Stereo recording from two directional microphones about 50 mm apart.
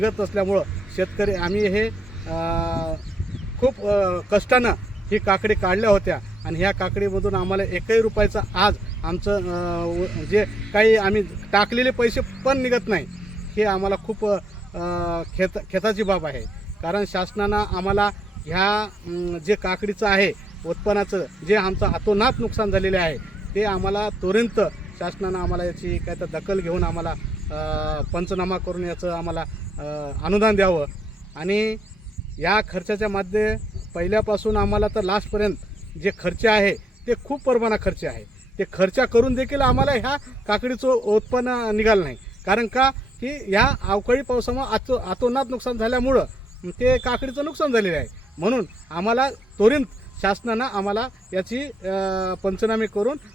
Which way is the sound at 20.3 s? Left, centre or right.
Centre.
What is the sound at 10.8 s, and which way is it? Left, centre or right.
Speech, centre.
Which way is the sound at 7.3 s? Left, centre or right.
Centre.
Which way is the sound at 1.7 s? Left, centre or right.
Centre.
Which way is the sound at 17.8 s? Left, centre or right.
Right.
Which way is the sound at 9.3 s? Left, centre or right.
Centre.